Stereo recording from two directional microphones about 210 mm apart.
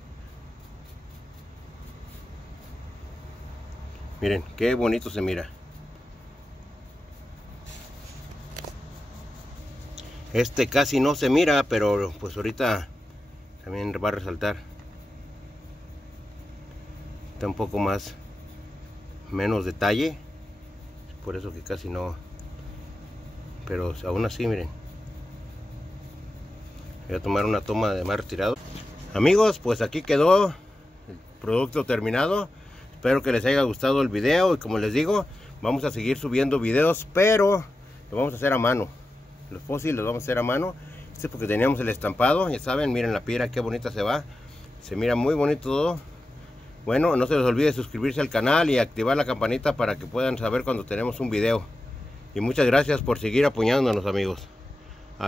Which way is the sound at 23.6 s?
Centre (ahead or behind).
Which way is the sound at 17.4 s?
Centre (ahead or behind).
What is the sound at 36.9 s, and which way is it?
Speech, 10° left (ahead or behind).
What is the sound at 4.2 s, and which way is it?
Speech, centre (ahead or behind).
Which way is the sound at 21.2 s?
Centre (ahead or behind).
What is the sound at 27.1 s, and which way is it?
Speech, centre (ahead or behind).